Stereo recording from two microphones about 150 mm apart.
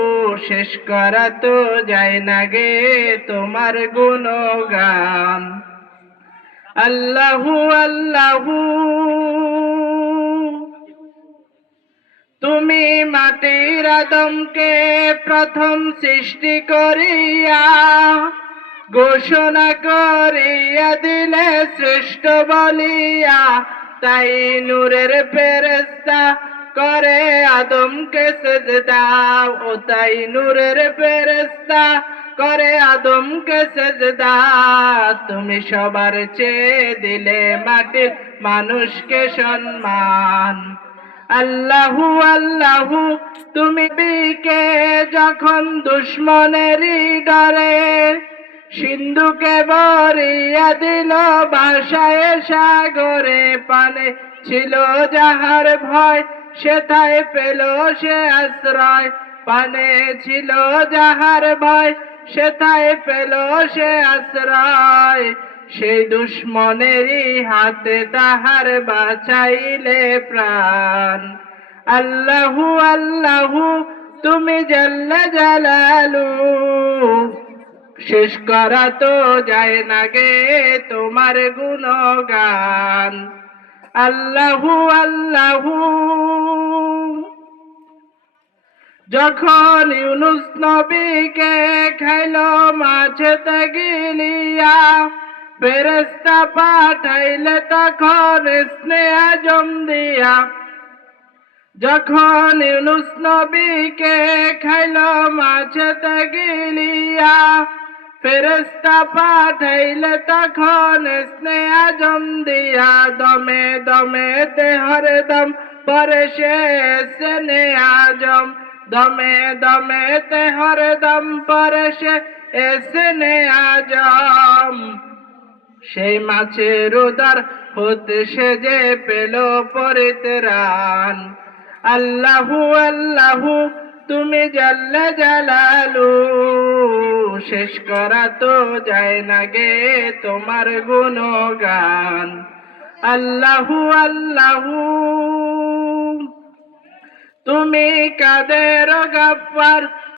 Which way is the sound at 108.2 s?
25° right (ahead or behind).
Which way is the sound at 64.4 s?
25° right (ahead or behind).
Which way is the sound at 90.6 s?
20° right (ahead or behind).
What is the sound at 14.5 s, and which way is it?
Mantra, 30° right (ahead or behind).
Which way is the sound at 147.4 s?
25° right (ahead or behind).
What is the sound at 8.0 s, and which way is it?
Music, 30° right (ahead or behind).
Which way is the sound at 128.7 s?
30° right (ahead or behind).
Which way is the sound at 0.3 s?
30° right (ahead or behind).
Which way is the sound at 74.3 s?
25° right (ahead or behind).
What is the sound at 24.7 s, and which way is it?
A man's voice, 25° right (ahead or behind).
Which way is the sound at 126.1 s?
25° right (ahead or behind).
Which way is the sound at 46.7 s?
20° right (ahead or behind).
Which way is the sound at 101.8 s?
25° right (ahead or behind).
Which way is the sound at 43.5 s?
30° right (ahead or behind).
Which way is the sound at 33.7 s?
30° right (ahead or behind).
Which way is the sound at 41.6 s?
30° right (ahead or behind).